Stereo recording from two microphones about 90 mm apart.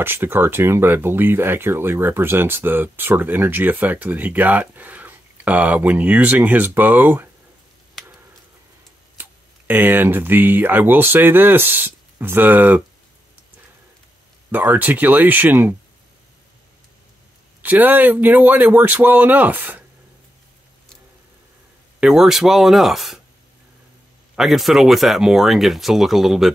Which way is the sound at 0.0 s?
25° right (ahead or behind).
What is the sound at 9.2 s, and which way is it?
Speech, 20° right (ahead or behind).